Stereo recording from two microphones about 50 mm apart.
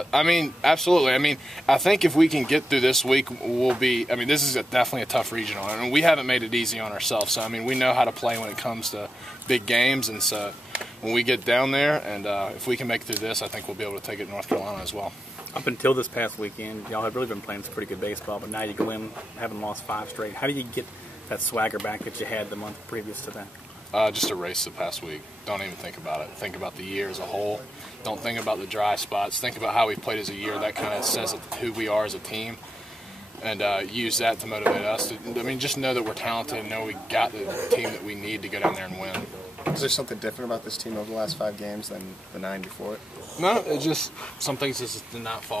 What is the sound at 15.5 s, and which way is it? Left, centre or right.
Speech, left.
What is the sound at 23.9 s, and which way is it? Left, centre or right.
Speech, centre.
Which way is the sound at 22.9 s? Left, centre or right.
Left.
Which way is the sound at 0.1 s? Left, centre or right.
Centre.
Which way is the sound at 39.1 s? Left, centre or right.
Right.